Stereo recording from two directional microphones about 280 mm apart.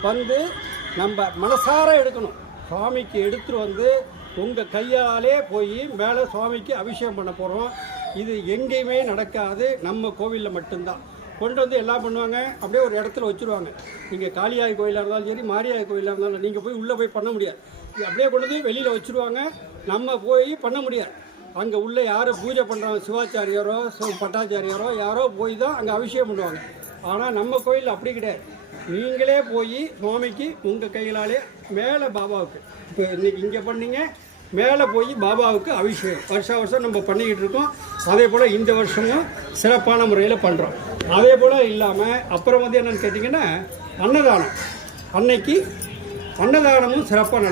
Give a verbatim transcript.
வந்து நம்ம மனசார எடுக்கணும். சுவாமிக்கு எடுத்துகிட்டு வந்து உங்கள் கையாலே போய் மேலே சுவாமிக்கு அபிஷேகம் பண்ண போகிறோம். இது எங்கேயுமே நடக்காது, நம்ம கோவிலில் மட்டும்தான். கொண்டு வந்து எல்லாம் பண்ணுவாங்க, அப்படியே ஒரு இடத்துல வச்சுருவாங்க. நீங்கள் காளியாய் கோயிலாக இருந்தாலும் சரி, மாரியாய் கோயிலாக இருந்தாலும் நீங்கள் போய் உள்ளே போய் பண்ண முடியாது. அப்படியே கொண்டு வந்து வெளியில் வச்சுருவாங்க, நம்ம போய் பண்ண முடியாது. அங்கே உள்ளே யாரும் பூஜை பண்ணுறாங்க, சிவாச்சாரியாரோ பட்டாச்சாரியாரோ யாரோ போய் தான் அங்கே அபிஷேகம் பண்ணுவாங்க. ஆனால் நம்ம கோயில் அப்படி கிடையாது. நீங்களே போய் சுவாமிக்கு உங்கள் கைகளாலே மேலே பாபாவுக்கு, இப்போ இன்றைக்கி இங்கே பண்ணிங்க, மேலே போய் பாபாவுக்கு அபிஷேகம் வருஷா வருஷம் நம்ம பண்ணிக்கிட்டு இருக்கோம். அதே போல் இந்த வருஷமும் சிறப்பான முறையில் பண்ணுறோம். அதே போல் இல்லாமல் அப்புறம் வந்து என்னென்னு கேட்டிங்கன்னா அன்னதானம். அன்னைக்கு அன்னதானமும் சிறப்பாக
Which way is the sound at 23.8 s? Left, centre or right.
Centre.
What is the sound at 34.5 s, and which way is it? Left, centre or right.
A man's voice, right.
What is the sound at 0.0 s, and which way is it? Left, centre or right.
A man's voice, centre.